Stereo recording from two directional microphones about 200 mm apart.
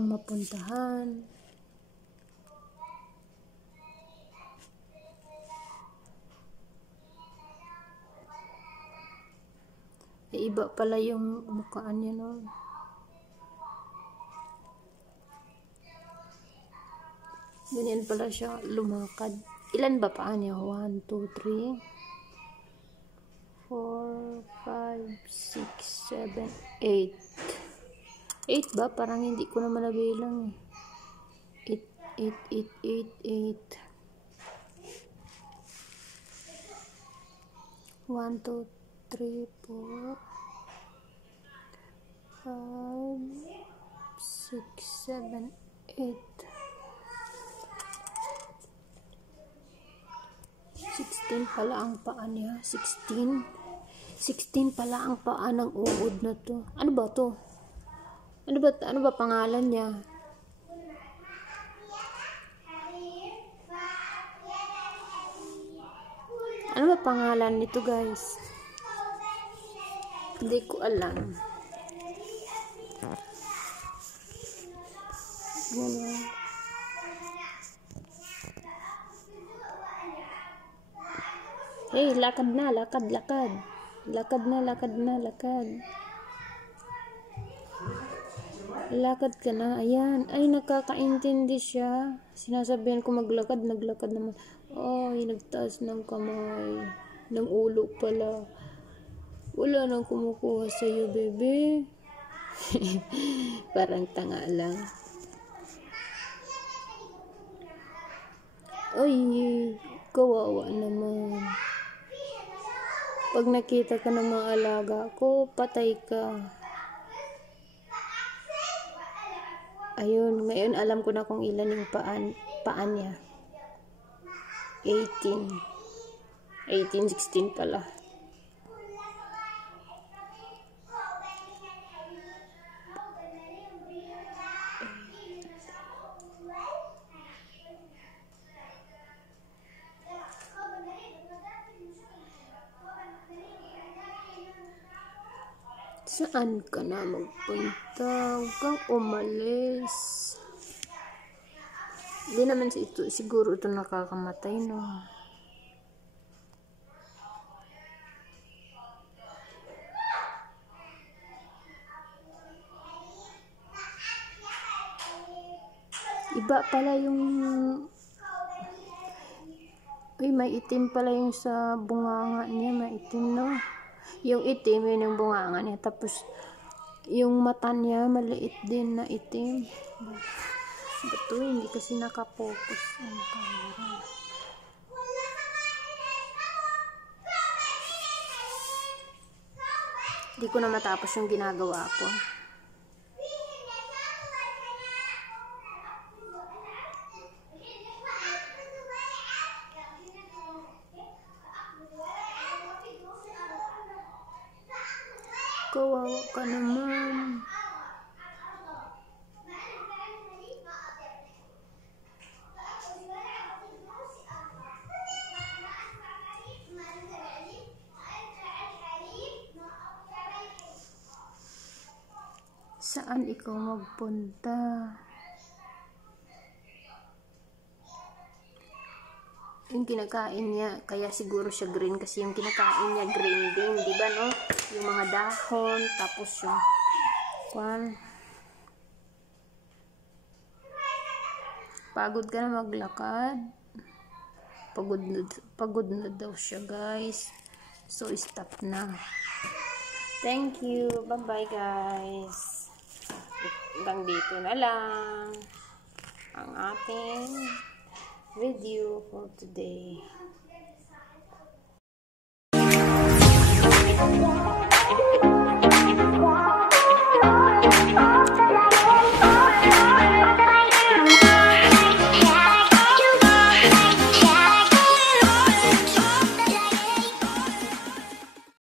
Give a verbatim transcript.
mapuntahan. E, iba pala yung mukhaan niya, no? Ganyan pala siya lumakad. Ilan ba paa niya? one, two, three, four, five, six, seven, eight. eight ba? Parang hindi ko naman nabilang. eight, eight, eight, eight, eight. one, two, three, four, five, six, seven, eight. sixteen pala ang paa niya. sixteen. sixteen pala ang paa ng uod na to. Ano ba to? Ano ba, ano ba pangalan niya? Ano ba pangalan nito, guys? Hindi ko alam. Ano? Hey, lakad na, lakad, lakad. Lakad na, lakad na, lakad. Lakad ka na, ayan. Ay, nakakaintindi siya. Sinasabihan ko maglakad, naglakad naman. Ay, nagtaas ng kamay. Ng ulo pala. Wala nang kumukuha sa'yo, bebe. Parang tanga lang. Ay, kawawa naman. Pag nakita ka ng mga alaga ko, patay ka. Ayun, ngayon alam ko na kung ilan yung paan, paan niya. eighteen. eighteen, sixteen pala. Saan ka na magpunta? Huwag kang umalis. Hindi naman ito, siguro ito nakakamatay, no? Iba pala yung... Uy, may itim pala yung sa bunganga niya. May itim, no? Yung itim, yun yung bunganga niya. Tapos, yung mata niya, maliit din na itim. Bato, hindi kasi nakapokus ang camera. Hindi ko na matapos yung ginagawa ko. Kawawa ka naman. Saan ikaw magpunta? Yung kinakain niya, kaya siguro siya green kasi yung kinakain niya green din, di ba, no? Yung mga dahon, tapos yung kwan. Pagod ka na maglakad. Pagod na, pagod na daw siya, guys. So, stop na. Thank you. Bye-bye, guys. Hanggang dito na lang ang ating video for today.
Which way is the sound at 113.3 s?
15° left (ahead or behind).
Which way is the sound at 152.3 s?
10° left (ahead or behind).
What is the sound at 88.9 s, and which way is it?
A woman's voice, 20° left (ahead or behind).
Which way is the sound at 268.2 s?
Centre (ahead or behind).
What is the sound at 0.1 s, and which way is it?
Speech, 10° left (ahead or behind).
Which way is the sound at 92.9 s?
10° left (ahead or behind).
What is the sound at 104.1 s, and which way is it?
A woman's voice, 15° left (ahead or behind).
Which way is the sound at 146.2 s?
20° left (ahead or behind).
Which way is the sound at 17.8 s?
5° right (ahead or behind).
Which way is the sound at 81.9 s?
20° left (ahead or behind).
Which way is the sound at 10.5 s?
Centre (ahead or behind).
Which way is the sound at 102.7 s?
15° right (ahead or behind).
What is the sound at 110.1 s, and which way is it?
A woman's voice, 15° left (ahead or behind).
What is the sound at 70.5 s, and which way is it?
Speech, 10° left (ahead or behind).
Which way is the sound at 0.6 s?
Centre (ahead or behind).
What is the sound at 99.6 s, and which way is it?
A woman's voice, 20° left (ahead or behind).